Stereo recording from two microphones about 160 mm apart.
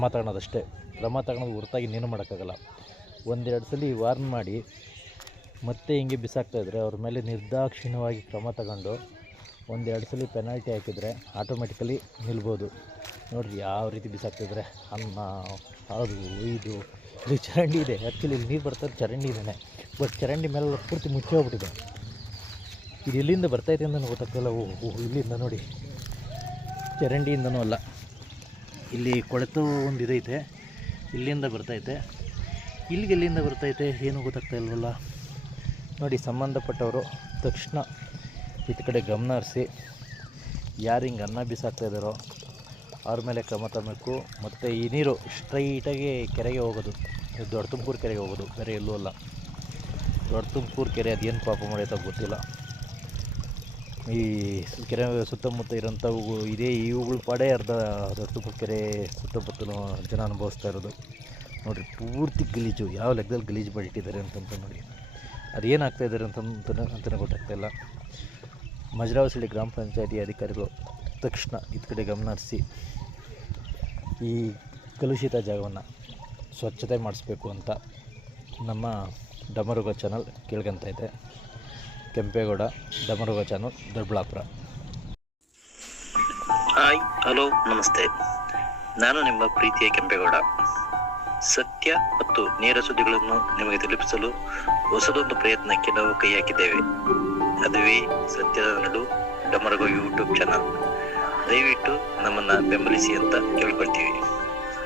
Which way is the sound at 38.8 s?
5° right (ahead or behind).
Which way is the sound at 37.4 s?
10° right (ahead or behind).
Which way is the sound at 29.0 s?
Centre (ahead or behind).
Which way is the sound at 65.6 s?
10° right (ahead or behind).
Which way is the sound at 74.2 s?
15° right (ahead or behind).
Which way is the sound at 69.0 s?
5° right (ahead or behind).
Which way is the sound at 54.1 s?
5° right (ahead or behind).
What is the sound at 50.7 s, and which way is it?
Speech, 10° right (ahead or behind).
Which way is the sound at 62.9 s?
10° right (ahead or behind).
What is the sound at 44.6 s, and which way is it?
Speech, 10° right (ahead or behind).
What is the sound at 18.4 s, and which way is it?
Speech, 10° left (ahead or behind).